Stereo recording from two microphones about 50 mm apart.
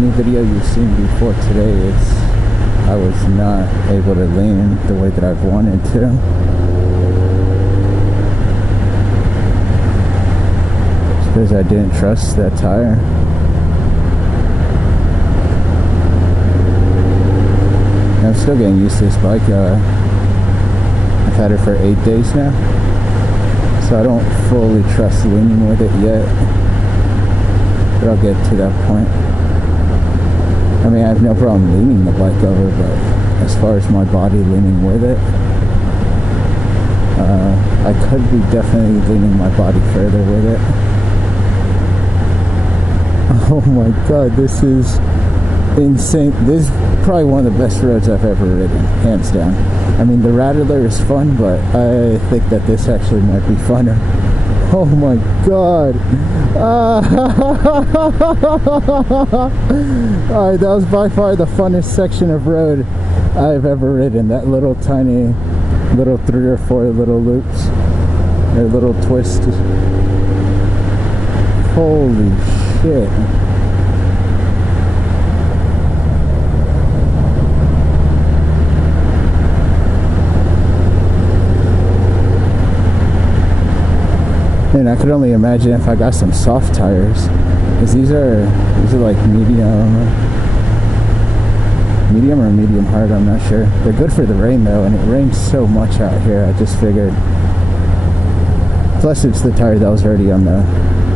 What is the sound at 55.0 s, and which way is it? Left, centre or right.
Speech, right.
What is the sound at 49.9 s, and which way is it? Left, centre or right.
Speech, right.